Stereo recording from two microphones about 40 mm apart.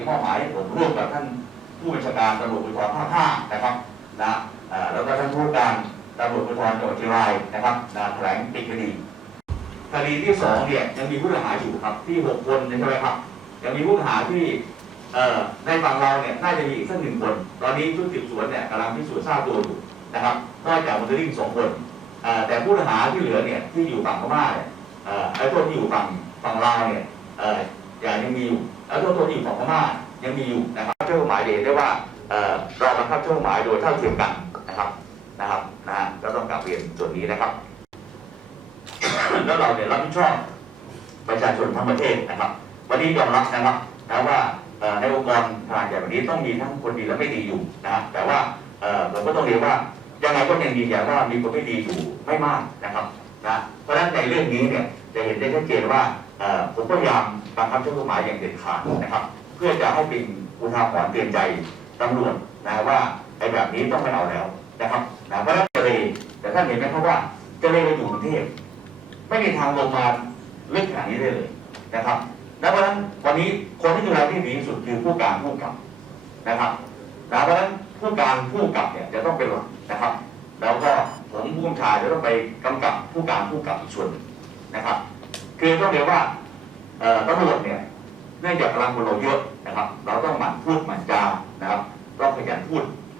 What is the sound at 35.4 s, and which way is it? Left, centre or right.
A man's voice, centre.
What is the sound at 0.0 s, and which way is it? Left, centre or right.
Speech, centre.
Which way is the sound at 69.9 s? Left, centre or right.
Centre.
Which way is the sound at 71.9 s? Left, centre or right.
Centre.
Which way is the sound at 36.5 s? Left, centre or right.
Centre.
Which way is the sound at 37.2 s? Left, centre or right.
Centre.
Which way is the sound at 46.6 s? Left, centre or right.
Centre.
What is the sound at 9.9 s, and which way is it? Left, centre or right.
Speech, centre.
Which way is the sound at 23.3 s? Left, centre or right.
Centre.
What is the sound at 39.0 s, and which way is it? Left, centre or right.
A man's voice, centre.